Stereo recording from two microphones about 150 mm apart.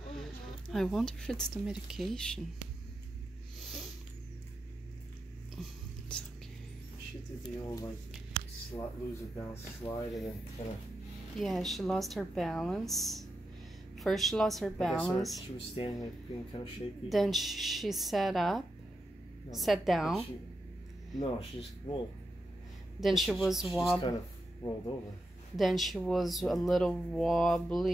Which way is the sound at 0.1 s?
Centre (ahead or behind).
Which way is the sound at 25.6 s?
Centre (ahead or behind).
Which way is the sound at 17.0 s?
Centre (ahead or behind).